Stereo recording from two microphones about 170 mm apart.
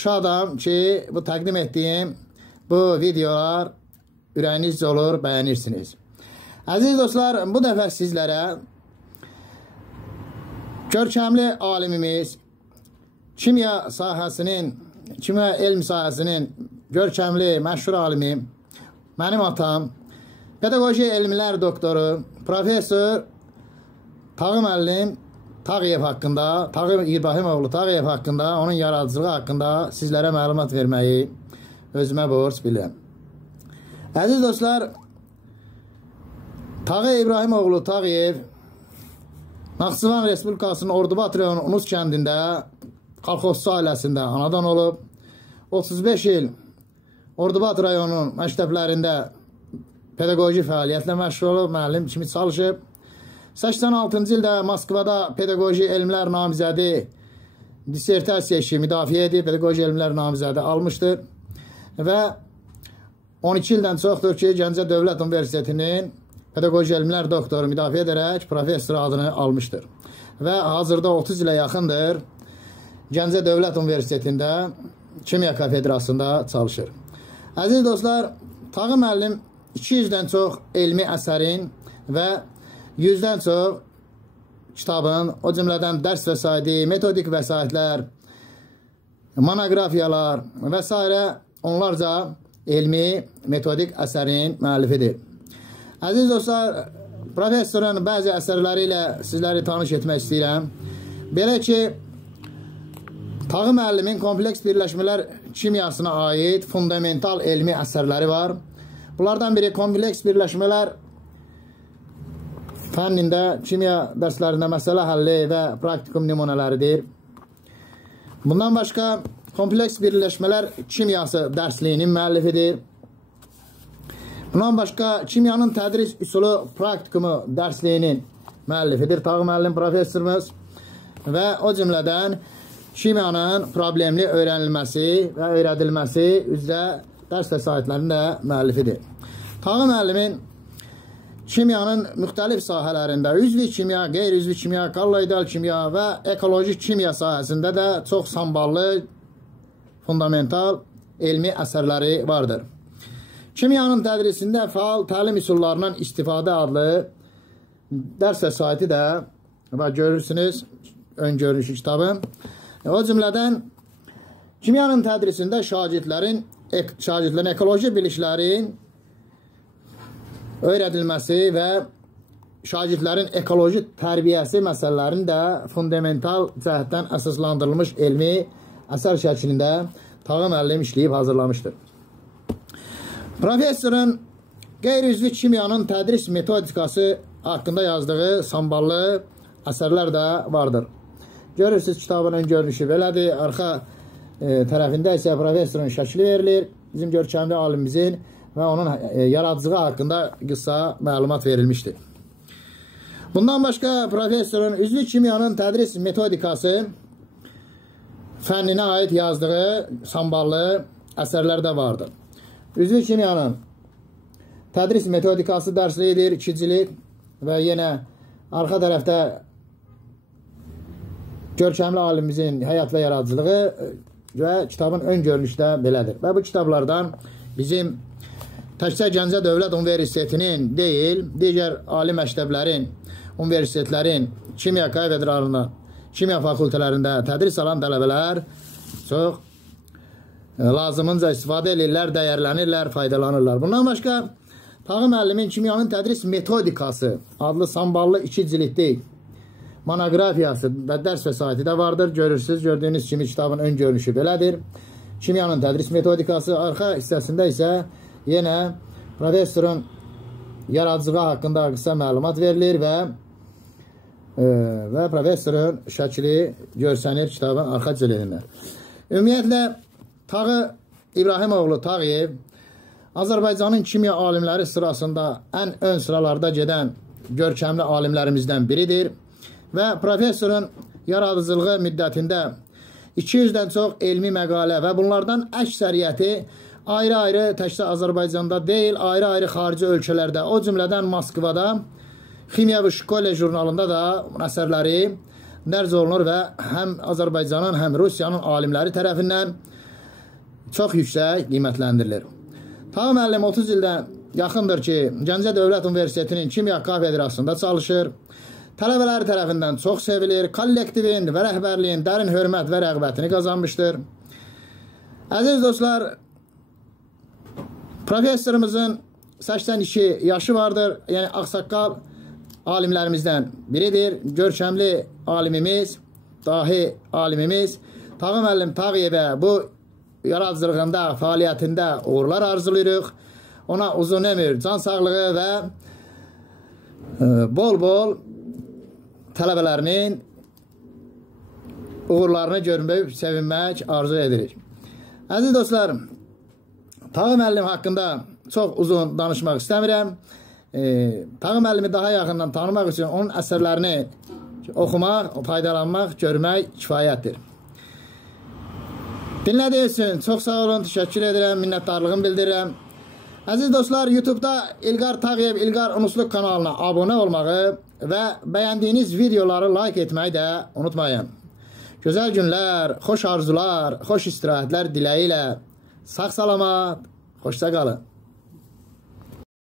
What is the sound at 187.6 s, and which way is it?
A man's voice, 10° right (ahead or behind).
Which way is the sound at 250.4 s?
10° right (ahead or behind).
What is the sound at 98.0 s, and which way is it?
Speech, 15° right (ahead or behind).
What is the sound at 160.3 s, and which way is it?
Speech, 40° right (ahead or behind).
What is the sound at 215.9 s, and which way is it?
Speech, 10° right (ahead or behind).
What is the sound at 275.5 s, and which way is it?
Speech, 60° left (ahead or behind).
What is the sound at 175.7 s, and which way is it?
A man's voice, 15° right (ahead or behind).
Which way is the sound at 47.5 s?
15° right (ahead or behind).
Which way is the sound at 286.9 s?
60° left (ahead or behind).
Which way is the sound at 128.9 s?
55° left (ahead or behind).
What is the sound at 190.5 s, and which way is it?
Speech, 55° left (ahead or behind).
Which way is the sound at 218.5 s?
55° left (ahead or behind).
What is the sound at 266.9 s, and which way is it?
Speech, 40° right (ahead or behind).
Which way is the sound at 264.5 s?
55° left (ahead or behind).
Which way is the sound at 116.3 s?
60° left (ahead or behind).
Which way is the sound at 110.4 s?
50° left (ahead or behind).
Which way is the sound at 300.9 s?
15° right (ahead or behind).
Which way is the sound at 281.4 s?
15° right (ahead or behind).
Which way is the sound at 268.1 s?
45° left (ahead or behind).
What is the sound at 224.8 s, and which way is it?
Speech, 60° left (ahead or behind).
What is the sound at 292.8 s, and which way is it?
Speech, 15° right (ahead or behind).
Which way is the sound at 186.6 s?
40° right (ahead or behind).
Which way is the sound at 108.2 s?
15° right (ahead or behind).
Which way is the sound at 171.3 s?
65° left (ahead or behind).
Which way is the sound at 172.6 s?
10° right (ahead or behind).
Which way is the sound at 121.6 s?
40° right (ahead or behind).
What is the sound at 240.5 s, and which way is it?
A man's voice, 10° right (ahead or behind).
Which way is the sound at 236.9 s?
10° right (ahead or behind).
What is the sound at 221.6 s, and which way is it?
Speech, 55° left (ahead or behind).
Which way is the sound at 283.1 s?
15° right (ahead or behind).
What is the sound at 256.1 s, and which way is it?
A man's voice, 10° right (ahead or behind).